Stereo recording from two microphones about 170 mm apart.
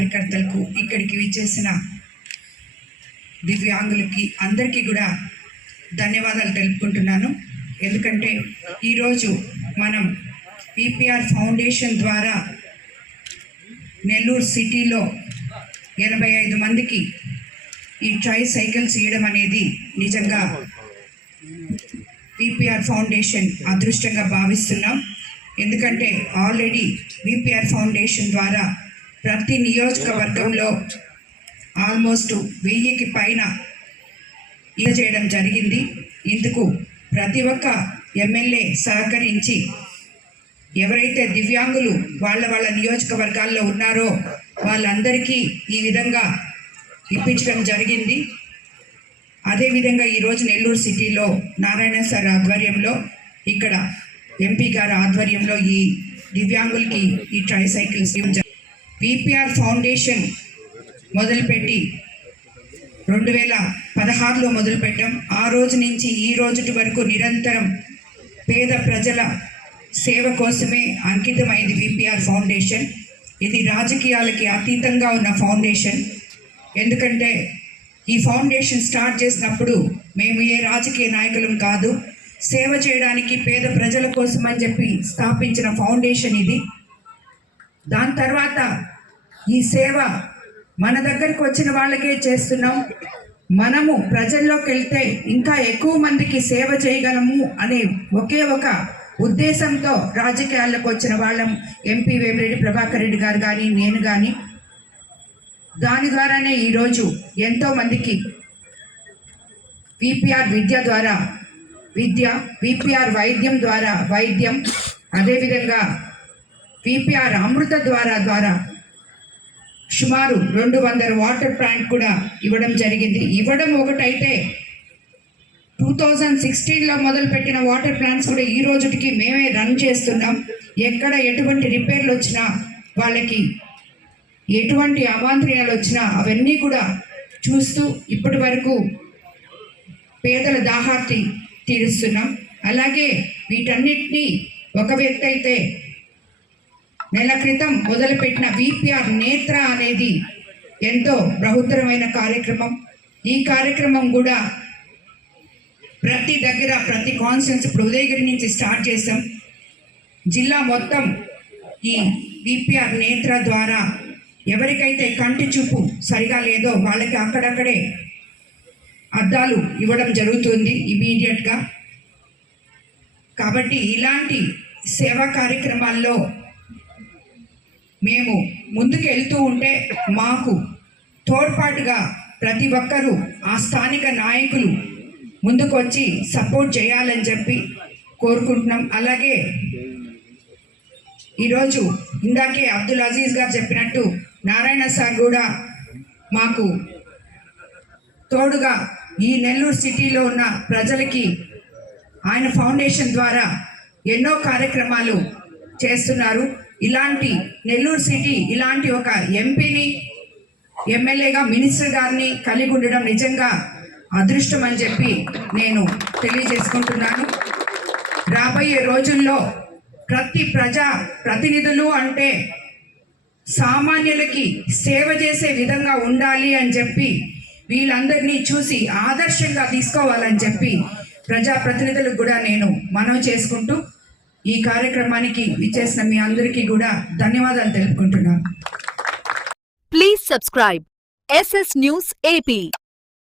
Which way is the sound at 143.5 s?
75° left (ahead or behind).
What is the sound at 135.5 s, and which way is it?
A man's voice, 80° left.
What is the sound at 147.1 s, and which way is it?
A man's voice, 85° left.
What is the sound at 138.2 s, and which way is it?
A man's voice, 85° left.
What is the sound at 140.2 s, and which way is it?
A man's voice, 75° left (ahead or behind).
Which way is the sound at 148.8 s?
85° left.